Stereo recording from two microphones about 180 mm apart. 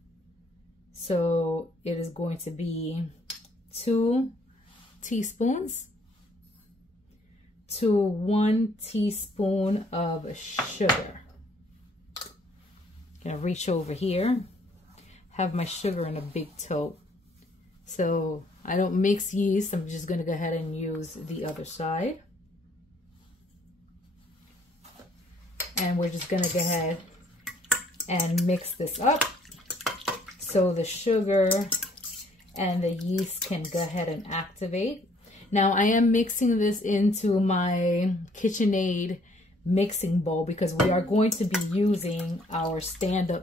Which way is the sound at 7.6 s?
35° left (ahead or behind).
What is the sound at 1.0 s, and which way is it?
A woman's voice, 35° left (ahead or behind).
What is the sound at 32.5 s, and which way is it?
Speech, 40° left (ahead or behind).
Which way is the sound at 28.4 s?
35° left (ahead or behind).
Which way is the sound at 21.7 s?
40° left (ahead or behind).